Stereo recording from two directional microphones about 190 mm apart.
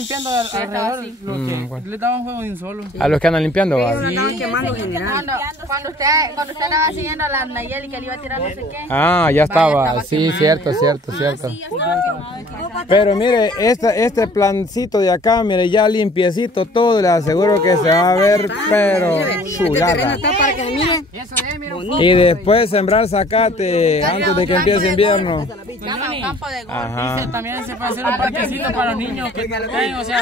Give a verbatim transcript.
limpiando alrededor, sí, los que mm, bueno. le daban fuego de un solo. Sí. A los que andan limpiando, sí, ¿va? Sí. Andaban quemando general. Cuando, cuando usted cuando usted andaba siguiendo a la Nayeli que le iba a tirar no sé qué. Ah, ya estaba, estaba sí, quemando. cierto, cierto, uh, cierto. Ah, sí, estaba Pero mire, este, este plancito de acá, mire, ya limpiecito todo, le aseguro que se va a ver, pero chulada. Y después sembrar zacate antes de que empiece invierno. Ajá. También se puede hacer un parquecito para los niños que o sea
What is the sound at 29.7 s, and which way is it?
A man's voice, centre (ahead or behind).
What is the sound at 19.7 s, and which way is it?
Speech, 15° left (ahead or behind).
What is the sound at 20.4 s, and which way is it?
Speech, 30° left (ahead or behind).